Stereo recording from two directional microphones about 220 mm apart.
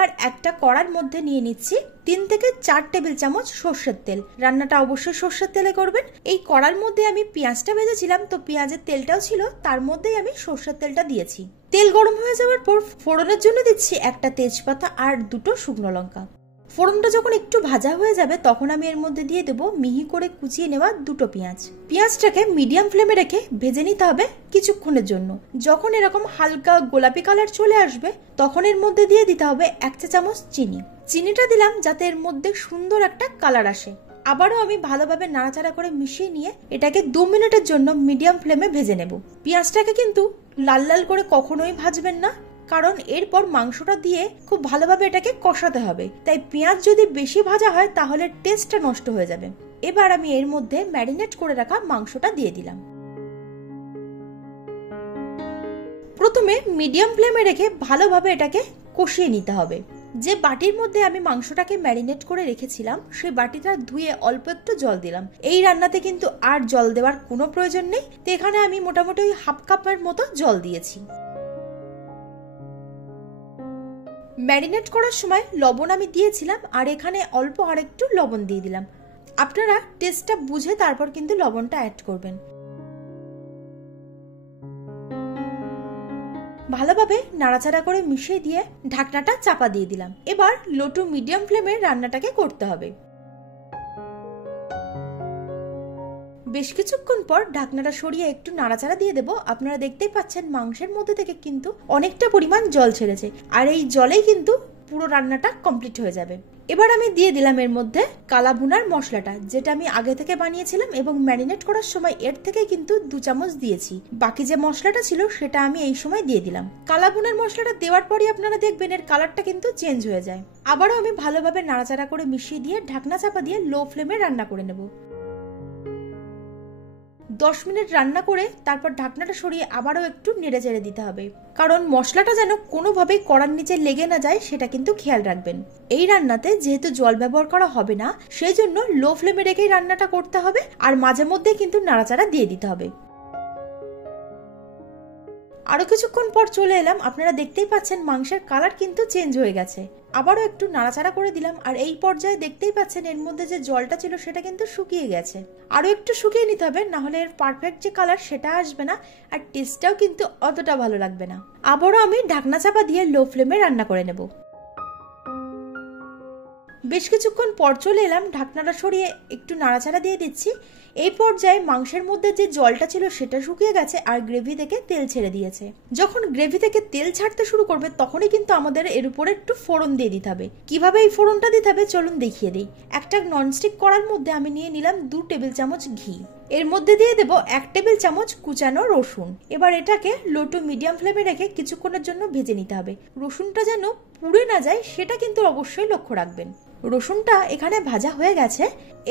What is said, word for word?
আর একটা কড়ার মধ্যে নিয়ে নিচ্ছি তিন থেকে চার টেবিল চামচ সর্ষের তেল। রান্নাটা অবশ্যই সর্ষের তেলে করবেন। এই কড়ার মধ্যে আমি পেঁয়াজটা ভেজেছিলাম, তো পেঁয়াজের তেলটাও ছিল, তার মধ্যেই আমি সর্ষের তেলটা দিয়েছি। তেল গরম হয়ে যাওয়ার পর ফোড়নের জন্য দিচ্ছি একটা তেজপাতা আর দুটো শুকনো লঙ্কা। ফোড়নটা যখন একটু ভাজা হয়ে যাবে তখন আমি এর মধ্যে দিয়ে দেবো মিহি করে কুচিয়ে নেওয়া দুটো পেঁয়াজ। পেঁয়াজটাকে মিডিয়াম ফ্লেমে রেখে ভেজে নিতে হবে কিছুক্ষণের জন্য। যখন এরকম হালকা গোলাপি কালার চলে আসবে তখন এর মধ্যে দিয়ে দিতে হবে এক চা চামচ চিনি। চিনিটা দিলাম যাতে এর মধ্যে সুন্দর একটা কালার আসে। আবারও আমি ভালোভাবে নাড়াচাড়া করে মিশিয়ে নিয়ে এটাকে দু মিনিটের জন্য মিডিয়াম ফ্লেমে ভেজে নেব। পেঁয়াজটাকে কিন্তু লাল লাল করে কখনোই ভাজবেন না, কারণ এরপর মাংসটা দিয়ে খুব ভালোভাবে এটাকে কষাতে হবে। তাই পেঁয়াজ যদি বেশি ভাজা হয় তাহলে টেস্টটা নষ্ট হয়ে যাবে। এবার আমি এর মধ্যে ম্যারিনেট করে রাখা মাংসটা দিয়ে দিলাম। প্রথমে মিডিয়াম ফ্লেমে রেখে ভালোভাবে এটাকে কষিয়ে নিতে হবে। যে বাটির মধ্যে আমি মাংসটাকে ম্যারিনেট করে রেখেছিলাম সেই বাটিটা ধুয়ে অল্প একটু জল দিলাম। এই রান্নাতে কিন্তু আর জল দেওয়ার কোনো প্রয়োজন নেই, তো এখানে আমি মোটামুটি হাফ কাপের মতো জল দিয়েছি। ম্যারিনেট করার সময় লবণ আমি দিয়েছিলাম, আর এখানে অল্প আর একটু লবণ দিয়ে দিলাম। আপনারা টেস্টটা বুঝে তারপর কিন্তু লবণটা অ্যাড করবেন। ভালোভাবে নাড়াচাড়া করে মিশিয়ে দিয়ে ঢাকনাটা চাপা দিয়ে দিলাম। এবার লো টু মিডিয়াম ফ্লেমে রান্নাটাকে করতে হবে। বেশ কিছুক্ষণ পর ঢাকনাটা সরিয়ে একটু নাড়াচাড়া দিয়ে দেবো। আপনারা দেখতেই পাচ্ছেন মাংসের মধ্যে থেকে কিন্তু অনেকটা পরিমাণ জল ছেড়েছে, আর এই জলেই কিন্তু পুরো রান্নাটা কমপ্লিট হয়ে যাবে। এবার আমি দিয়ে দিলাম এর মধ্যে কালা ভুনার মশলাটা, যেটা আমি আগে থেকে বানিয়েছিলাম এবং ম্যারিনেট করার সময় এর থেকে কিন্তু দু চামচ দিয়েছি। বাকি যে মশলাটা ছিল সেটা আমি এই সময় দিয়ে দিলাম। কালা ভুনার মশলাটা দেওয়ার পরই আপনারা দেখবেন এর কালারটা কিন্তু চেঞ্জ হয়ে যায়। আবারও আমি ভালোভাবে নাড়াচাড়া করে মিশিয়ে দিয়ে ঢাকনা চাপা দিয়ে লো ফ্লেমে রান্না করে নেব। দশ মিনিট রান্না করে তারপর ঢাকনাটা সরিয়ে আবারও একটু নেড়ে চেড়ে দিতে হবে, কারণ মশলাটা যেন কোনোভাবেই কড়ার নিচে লেগে না যায় সেটা কিন্তু খেয়াল রাখবেন। এই রান্নাতে যেহেতু জল ব্যবহার করা হবে না, সেই জন্য লো ফ্লেমে রেখেই রান্নাটা করতে হবে, আর মাঝে মধ্যে কিন্তু নাড়াচাড়া দিয়ে দিতে হবে। আরো কিছুক্ষণ পর চলে এলাম। আপনারা দেখতেই পাচ্ছেন মাংসের কালার কিন্তু চেঞ্জ হয়ে গেছে। আবারও একটু নাড়াচাড়া করে দিলাম, আর এই পর্যায়ে দেখতেই পাচ্ছেন এর মধ্যে যে জলটা ছিল সেটা কিন্তু শুকিয়ে গেছে। আরো একটু শুকিয়ে নিতে হবে, না হলে এর পারফেক্ট যে কালার সেটা আসবে না, আর টেস্টটাও কিন্তু অতটা ভালো লাগবে না। আবারও আমি ঢাকনা চাপা দিয়ে লো ফ্লেমে রান্না করে নেব। বেশ কিছুক্ষণ পর চলে এলাম। ঢাকনাটা সরিয়ে একটু নাড়াচাড়া দিয়ে দিচ্ছি। এই পর্যায়ে মাংসের মধ্যে যে জলটা ছিল সেটা শুকিয়ে গেছে, আর গ্রেভি থেকে তেল ছেড়ে দিয়েছে। যখন গ্রেভি থেকে তেল ছাড়তে শুরু করবে তখনই কিন্তু আমাদের এর উপরে একটু ফোড়ন দিয়ে দিতে হবে। কিভাবে এই ফোড়নটা দিতে হবে চলুন দেখিয়ে দিই। একটা ননস্টিক কড়ার মধ্যে আমি নিয়ে নিলাম দু টেবিল চামচ ঘি। এর মধ্যে দিয়ে দেবো এক টেবিল চামচ কুচানো রসুন। এবার এটাকে লো টু মিডিয়াম ফ্লেমে রেখে কিছুক্ষণের জন্য ভেজে নিতে হবে। রসুনটা যেন পুড়ে না যায় সেটা কিন্তু অবশ্যই লক্ষ্য রাখবেন। রসুনটা এখানে ভাজা হয়ে গেছে।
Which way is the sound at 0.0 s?
40° right (ahead or behind).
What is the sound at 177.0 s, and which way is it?
A woman's voice, 40° right (ahead or behind).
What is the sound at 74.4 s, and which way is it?
A woman's voice, 40° right (ahead or behind).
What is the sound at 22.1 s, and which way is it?
A woman's voice, 40° right (ahead or behind).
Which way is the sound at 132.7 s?
40° right (ahead or behind).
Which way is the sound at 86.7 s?
40° right (ahead or behind).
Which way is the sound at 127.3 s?
40° right (ahead or behind).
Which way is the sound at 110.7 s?
40° right (ahead or behind).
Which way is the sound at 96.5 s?
40° right (ahead or behind).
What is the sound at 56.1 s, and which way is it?
A woman's voice, 40° right (ahead or behind).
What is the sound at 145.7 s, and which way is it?
A woman's voice, 40° right (ahead or behind).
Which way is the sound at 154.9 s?
40° right (ahead or behind).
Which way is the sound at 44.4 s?
40° right (ahead or behind).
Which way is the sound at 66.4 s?
40° right (ahead or behind).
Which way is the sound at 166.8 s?
40° right (ahead or behind).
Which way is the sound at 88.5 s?
40° right (ahead or behind).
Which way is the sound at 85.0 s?
Centre (ahead or behind).